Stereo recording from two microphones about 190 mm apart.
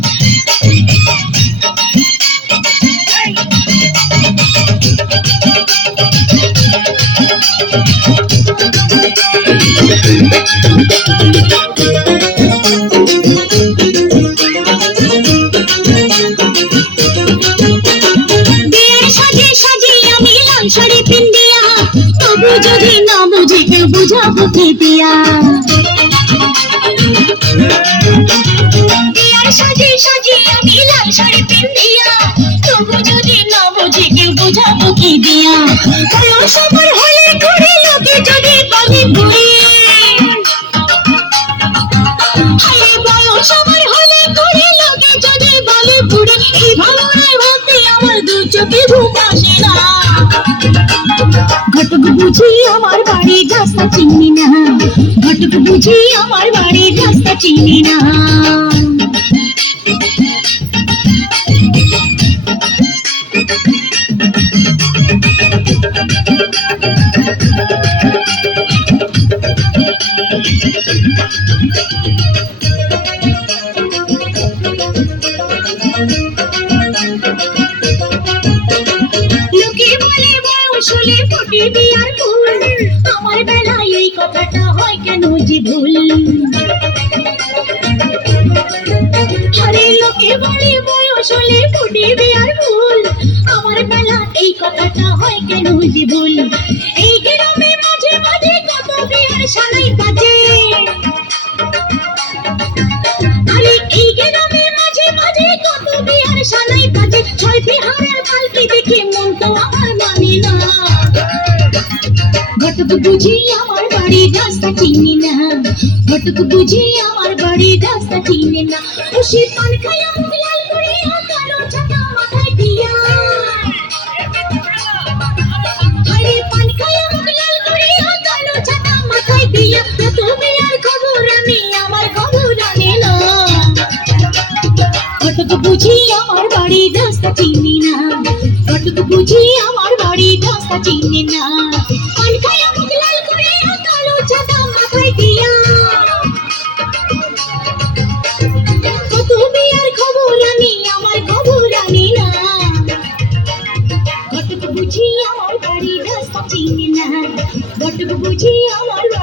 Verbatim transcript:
যদি না বুঝে কেউ বুঝাবো কি দিয়া বিয়ার সাজি সাজি আমি লাল শাড়ি পিন্দিয়া তবু যদি না বুঝে কেউ বুঝাবো কি দিয়া হলো সবার হলে ঘুরে লোকে যদি পানি ঘুরি হলে বলো সবার হলে ঘুরে লোকে যদি বলে ঘুরে এই ভাবনায় ভাবতে আমার দু চোখে ঘুম আসে না ঘটক বুঝি আমার বাড়ির রাস্তা চিনি না ঘটক বুঝি আমার বাড়ির রাস্তা চিনি না আমার বেলায় এই কথাটা হয় কেন যে ভুল আরে লোকে বলে বয়স হলে ফুটে বিয়ার ফুল আমার বেলা এই কথাটা হয় কেন যে ভুল এই গ্রামে মাঝে মাঝে কত বিয়ার শালাই বাজে আরে এই গ্রামে মাঝে মাঝে কত বিয়ার শালাই বাজে ছয় বিহারের পালকি দেখে মন তো আমার মানে না ঘটক বুঝি আমার বাড়ির রাস্তা চিনি না ঘটক বুঝি আমার বাড়ির রাস্তা চিনি না খুশি পান খায়া লাল করিয়া কালো ছাতা মাথায় দিয়া আরে পান খায়া লাল করিয়া কালো ছাতা মাথায় দিয়া তুমি আর খবর আমি আমার খবর জানি না ঘটক বুঝি আমার বাড়ির রাস্তা চিনি না ঘটক বুঝি আমার বাড়ির রাস্তা চিনি না পান খায়া লাল করিয়া কালো ছাতা মাথায় দিয়া তুমি আর খবর আমি আমার খবর জানি না ঘটক বুঝি আমার বাড়ির রাস্তা চিনি না ঘটক বুঝি আমার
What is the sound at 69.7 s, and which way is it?
Organ, 30° left (ahead or behind).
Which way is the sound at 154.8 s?
35° left (ahead or behind).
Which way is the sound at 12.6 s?
20° right (ahead or behind).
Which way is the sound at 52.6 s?
35° left (ahead or behind).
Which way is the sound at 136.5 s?
50° left (ahead or behind).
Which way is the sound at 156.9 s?
35° left (ahead or behind).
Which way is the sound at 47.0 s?
20° left (ahead or behind).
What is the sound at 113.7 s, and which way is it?
Music, 60° left (ahead or behind).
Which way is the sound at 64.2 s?
15° right (ahead or behind).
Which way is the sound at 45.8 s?
20° right (ahead or behind).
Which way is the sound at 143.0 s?
50° left (ahead or behind).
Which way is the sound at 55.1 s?
35° left (ahead or behind).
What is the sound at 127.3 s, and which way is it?
Music, 50° left (ahead or behind).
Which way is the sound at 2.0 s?
30° right (ahead or behind).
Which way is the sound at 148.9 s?
45° left (ahead or behind).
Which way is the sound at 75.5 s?
55° left (ahead or behind).